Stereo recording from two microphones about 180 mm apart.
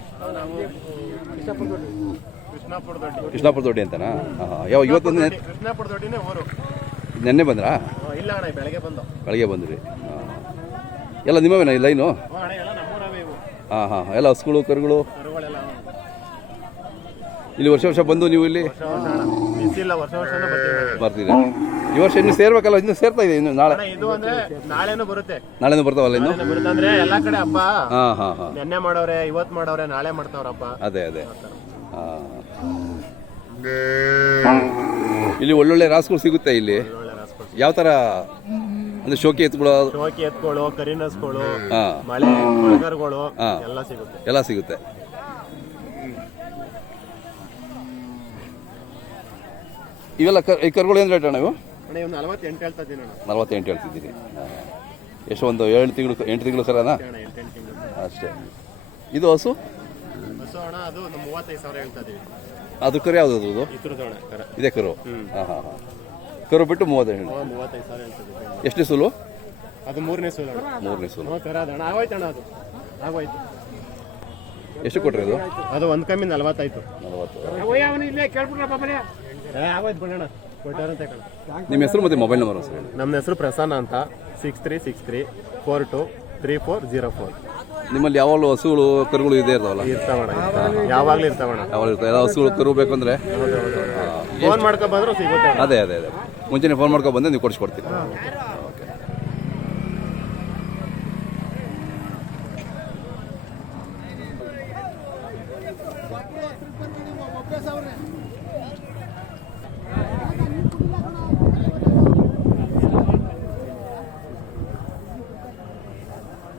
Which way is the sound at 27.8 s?
Centre (ahead or behind).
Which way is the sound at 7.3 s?
5° right (ahead or behind).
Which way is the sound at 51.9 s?
55° right (ahead or behind).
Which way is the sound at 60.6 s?
25° right (ahead or behind).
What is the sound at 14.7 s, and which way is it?
Speech, 10° left (ahead or behind).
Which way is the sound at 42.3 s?
20° left (ahead or behind).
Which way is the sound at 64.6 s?
Centre (ahead or behind).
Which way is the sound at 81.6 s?
10° right (ahead or behind).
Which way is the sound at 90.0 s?
10° right (ahead or behind).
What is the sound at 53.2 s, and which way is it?
Speech, 5° left (ahead or behind).